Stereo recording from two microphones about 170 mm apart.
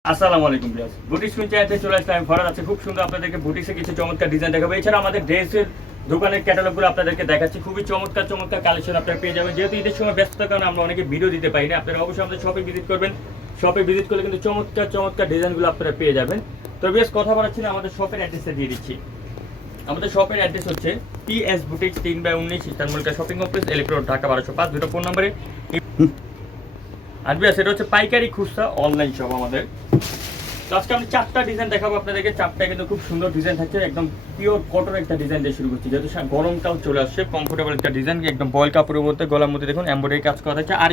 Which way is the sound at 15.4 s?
20° left (ahead or behind).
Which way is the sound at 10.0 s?
70° left (ahead or behind).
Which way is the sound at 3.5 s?
5° right (ahead or behind).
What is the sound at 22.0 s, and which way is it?
Speech, centre (ahead or behind).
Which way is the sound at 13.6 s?
50° left (ahead or behind).